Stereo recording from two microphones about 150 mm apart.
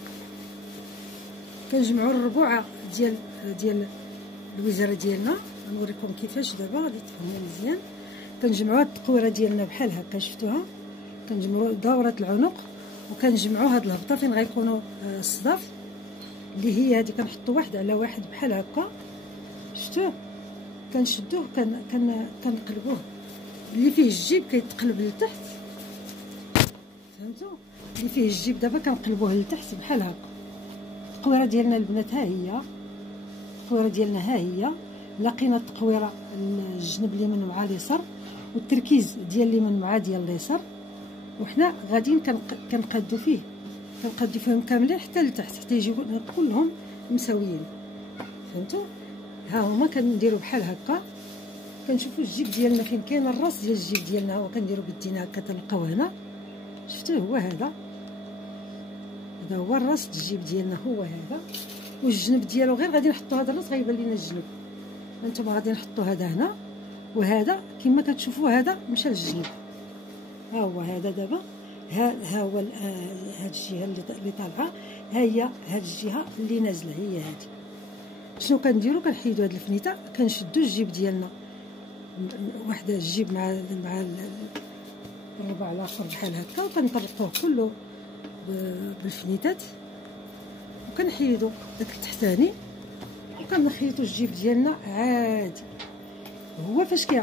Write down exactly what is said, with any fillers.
كنجمعوا الربع ديال ديال الوزاره ديالنا. غنوريكم كيفاش دابا غادي تفهموا مزيان. كنجمعوا التقويره ديالنا بحال هكا، شفتوها؟ كنجمعوا دوره العنق وكنجمعوا هاد الهبطه فين غيكونوا الصداف اللي هي هذه. كنحطوا واحد على واحد بحال هكا، شفتوه؟ كنشدوه كن كنقلبوه. اللي فيه الجيب كيتقلب لتحت، فهمتوا؟ اللي فيه الجيب دابا كنقلبوه لتحت بحال هكا. التقويره ديالنا البنات ها هي، التقويره ديالنا ها هي. لقينا التقويره الجنب اليمين مع اليسار والتركيز ديال اليمين مع ديال اليسار، وحنا غاديين كنقادو فيه كنقادو فيهم كاملين حتى لتحت حتى يجيو كلهم مساويين، فهمتوا؟ ها هما كنديروا بحال هكا. كنشوفوا الجيب ديالنا فين كاين الراس ديال الجيب ديالنا، هو كنديروا بيدينا هكا تلقاوه هنا، شفتوه؟ هو هذا هذا هو الراس الجيب ديالنا، هو هذا. والجنب ديالو غير غادي نحطوا هذا الراس غيبان لينا الجنب. هانتوما غادي نحطوا هذا هنا، وهذا كما كتشوفوا هذا مشى للجنب. ها هو هذا دابا، ها ها هو هاد الجهه اللي طالعه، ها هي هاد الجهه اللي نازله هي هذه. شنو كنديروا؟ كنحيدوا هاد الفنيته، كنشدوا الجيب ديالنا وحده الجيب مع مع الربع الاخر بحال هكا، وكنطرقوه كله بالفنيتات، وكنحيدوا داك التحتاني وكنخيطوا الجيب ديالنا عادي. هو فاش كي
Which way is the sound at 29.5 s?
55° left (ahead or behind).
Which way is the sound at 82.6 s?
85° left.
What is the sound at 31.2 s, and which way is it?
A woman's voice, 55° left (ahead or behind).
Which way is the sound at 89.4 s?
90° left.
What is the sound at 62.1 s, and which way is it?
A woman's voice, 80° left.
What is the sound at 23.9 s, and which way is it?
A woman's voice, 90° left.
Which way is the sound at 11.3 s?
75° left (ahead or behind).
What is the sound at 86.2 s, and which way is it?
A woman's voice, 90° left.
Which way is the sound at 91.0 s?
90° left.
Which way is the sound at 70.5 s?
60° left (ahead or behind).